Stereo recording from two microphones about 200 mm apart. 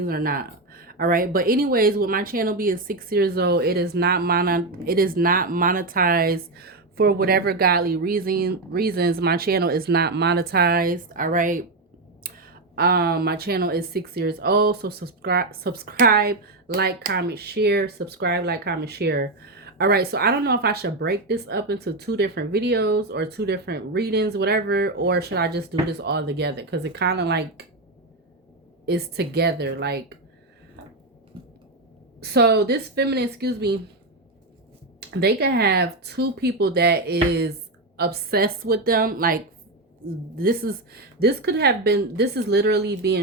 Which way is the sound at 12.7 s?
50° right (ahead or behind).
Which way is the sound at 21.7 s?
55° right (ahead or behind).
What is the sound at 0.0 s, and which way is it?
Speech, 50° right (ahead or behind).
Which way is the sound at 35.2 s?
50° right (ahead or behind).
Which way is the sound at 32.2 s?
55° right (ahead or behind).